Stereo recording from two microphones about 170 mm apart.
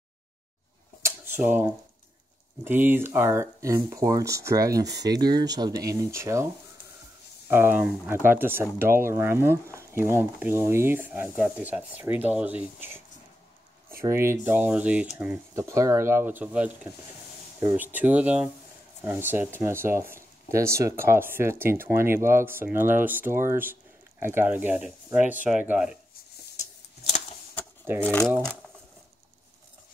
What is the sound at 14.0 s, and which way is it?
Speech, 15° right (ahead or behind).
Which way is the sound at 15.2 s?
15° right (ahead or behind).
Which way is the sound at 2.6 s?
10° right (ahead or behind).